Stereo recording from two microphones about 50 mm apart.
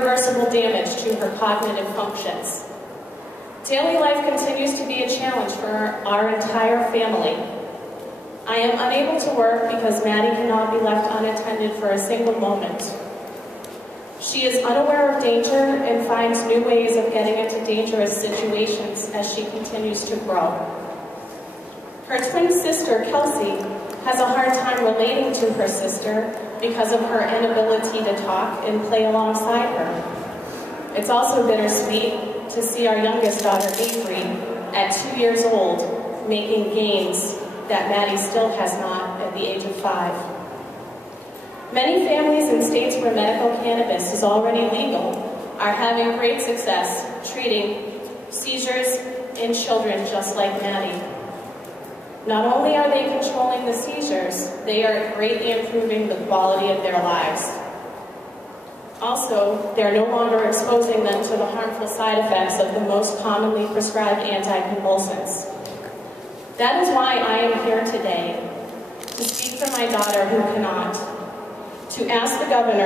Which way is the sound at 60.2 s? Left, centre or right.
Centre.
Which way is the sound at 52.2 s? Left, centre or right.
Left.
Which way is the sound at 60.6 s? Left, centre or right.
Left.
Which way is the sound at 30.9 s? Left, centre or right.
Left.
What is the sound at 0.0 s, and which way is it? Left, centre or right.
A woman's voice, left.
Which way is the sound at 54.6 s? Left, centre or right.
Left.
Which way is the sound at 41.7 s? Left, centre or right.
Left.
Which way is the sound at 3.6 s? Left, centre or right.
Left.